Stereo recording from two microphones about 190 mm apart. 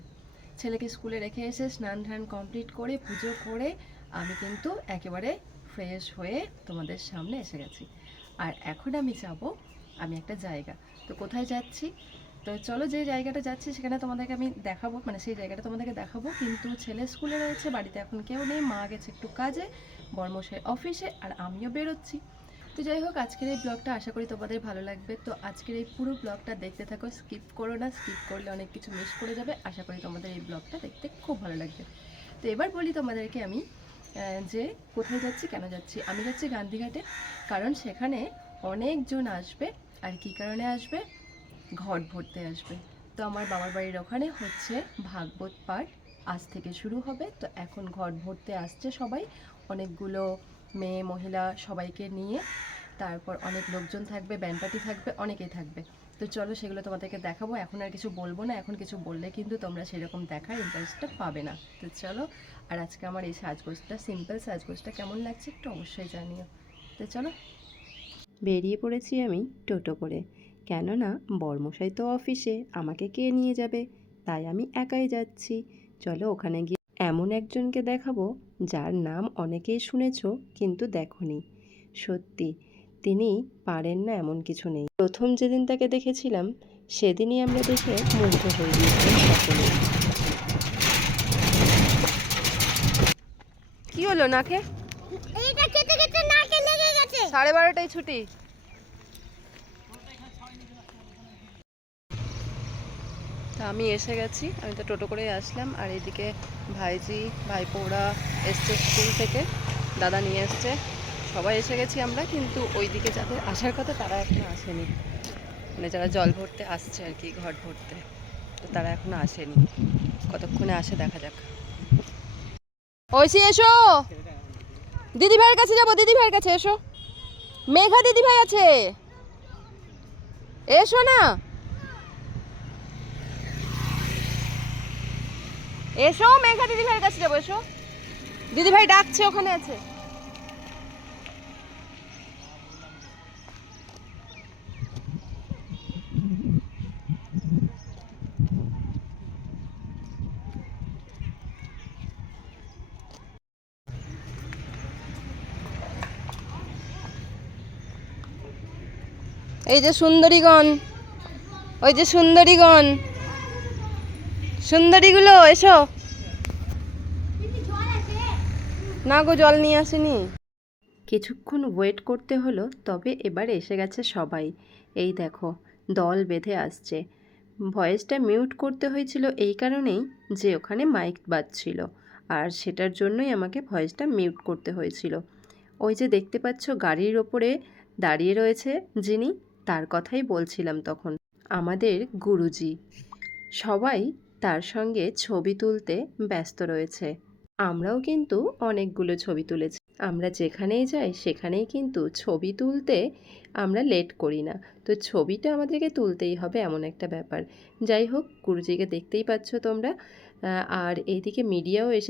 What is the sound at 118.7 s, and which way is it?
Speech, 10° right (ahead or behind).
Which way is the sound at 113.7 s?
15° right (ahead or behind).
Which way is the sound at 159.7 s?
20° right (ahead or behind).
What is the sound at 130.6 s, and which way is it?
Speech, 20° right (ahead or behind).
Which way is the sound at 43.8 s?
Centre (ahead or behind).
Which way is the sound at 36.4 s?
Centre (ahead or behind).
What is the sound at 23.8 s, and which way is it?
Speech, centre (ahead or behind).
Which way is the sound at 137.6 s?
60° right (ahead or behind).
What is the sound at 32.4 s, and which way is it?
Speech, centre (ahead or behind).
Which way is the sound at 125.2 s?
25° right (ahead or behind).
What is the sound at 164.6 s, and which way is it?
A woman's voice, 20° right (ahead or behind).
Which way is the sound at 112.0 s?
25° left (ahead or behind).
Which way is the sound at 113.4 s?
Centre (ahead or behind).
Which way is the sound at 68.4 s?
10° left (ahead or behind).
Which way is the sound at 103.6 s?
5° right (ahead or behind).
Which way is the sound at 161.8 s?
15° right (ahead or behind).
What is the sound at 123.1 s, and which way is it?
Speech, 15° right (ahead or behind).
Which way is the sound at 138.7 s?
15° right (ahead or behind).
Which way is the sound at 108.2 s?
55° right (ahead or behind).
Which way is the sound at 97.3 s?
5° right (ahead or behind).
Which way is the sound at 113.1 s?
15° left (ahead or behind).